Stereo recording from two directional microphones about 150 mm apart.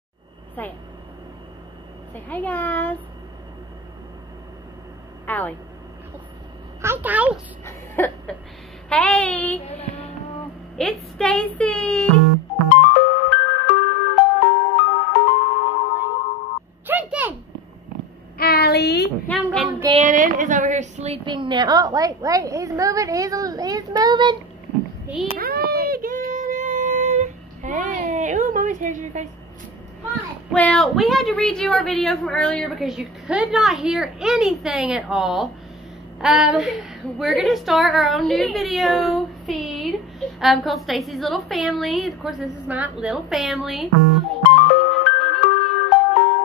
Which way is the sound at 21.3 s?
30° right (ahead or behind).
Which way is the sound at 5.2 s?
10° left (ahead or behind).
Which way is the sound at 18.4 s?
90° left.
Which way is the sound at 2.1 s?
10° left (ahead or behind).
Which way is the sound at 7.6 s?
15° left (ahead or behind).